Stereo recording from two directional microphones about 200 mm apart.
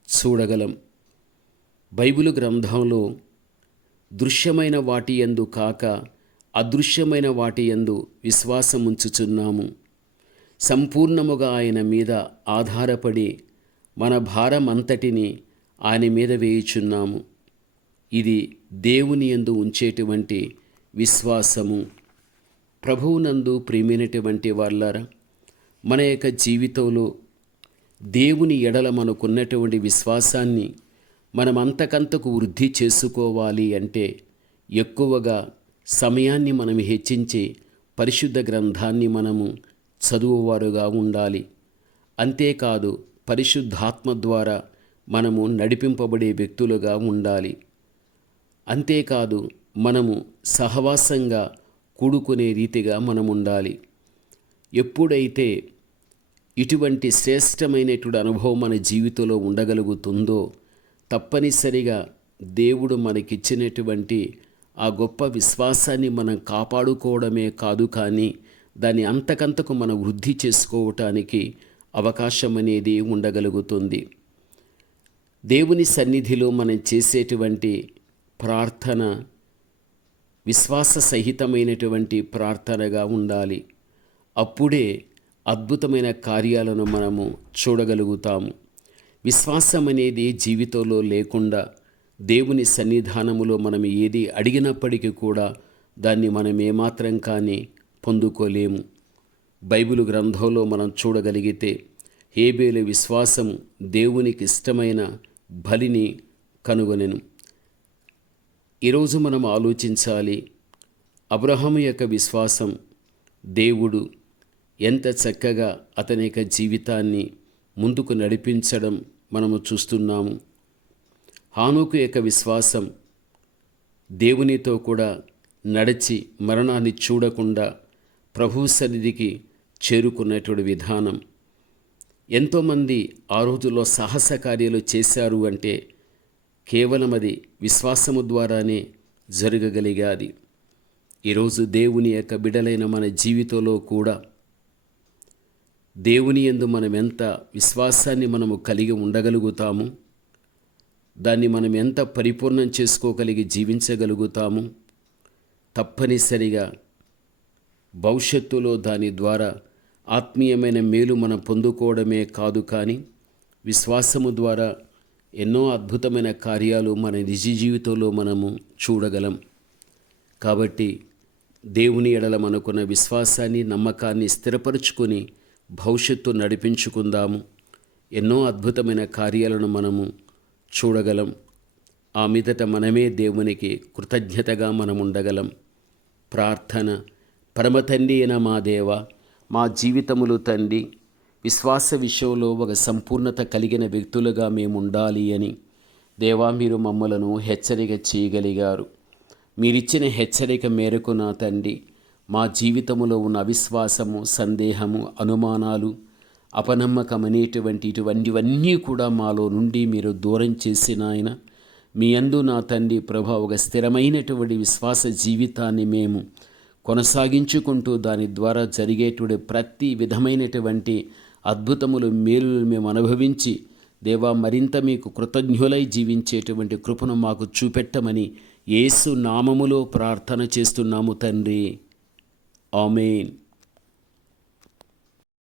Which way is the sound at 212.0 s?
25° right (ahead or behind).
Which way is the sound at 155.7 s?
45° right (ahead or behind).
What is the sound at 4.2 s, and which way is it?
A man's voice, 45° right (ahead or behind).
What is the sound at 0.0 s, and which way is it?
Speech, 45° right (ahead or behind).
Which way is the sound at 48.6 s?
45° right (ahead or behind).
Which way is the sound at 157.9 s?
45° right (ahead or behind).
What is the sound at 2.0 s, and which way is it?
A man's voice, 45° right (ahead or behind).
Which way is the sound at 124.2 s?
45° right (ahead or behind).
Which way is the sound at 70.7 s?
45° right (ahead or behind).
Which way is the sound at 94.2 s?
40° right (ahead or behind).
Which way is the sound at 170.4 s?
45° right (ahead or behind).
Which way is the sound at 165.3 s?
40° right (ahead or behind).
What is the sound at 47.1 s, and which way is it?
Speech, 40° right (ahead or behind).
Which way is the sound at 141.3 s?
45° right (ahead or behind).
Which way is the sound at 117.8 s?
40° right (ahead or behind).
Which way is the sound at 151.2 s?
45° right (ahead or behind).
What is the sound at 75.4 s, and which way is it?
A man's voice, 40° right (ahead or behind).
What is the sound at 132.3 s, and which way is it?
A man's voice, 45° right (ahead or behind).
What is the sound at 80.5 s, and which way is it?
A man's voice, 40° right (ahead or behind).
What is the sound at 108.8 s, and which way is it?
A man's voice, 45° right (ahead or behind).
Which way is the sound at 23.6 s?
40° right (ahead or behind).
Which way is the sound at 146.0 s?
45° right (ahead or behind).